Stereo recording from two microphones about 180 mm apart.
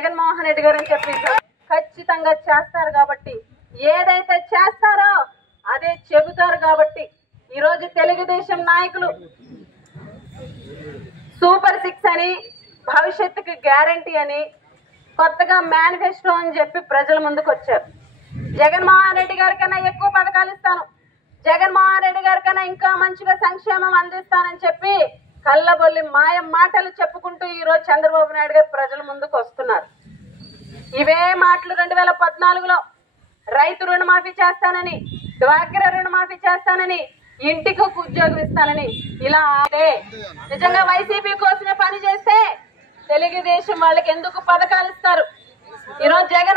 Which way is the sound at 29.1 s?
Centre (ahead or behind).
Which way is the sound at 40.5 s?
Centre (ahead or behind).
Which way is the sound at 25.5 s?
5° left (ahead or behind).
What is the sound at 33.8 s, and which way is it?
Speech, 5° left (ahead or behind).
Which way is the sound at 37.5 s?
Centre (ahead or behind).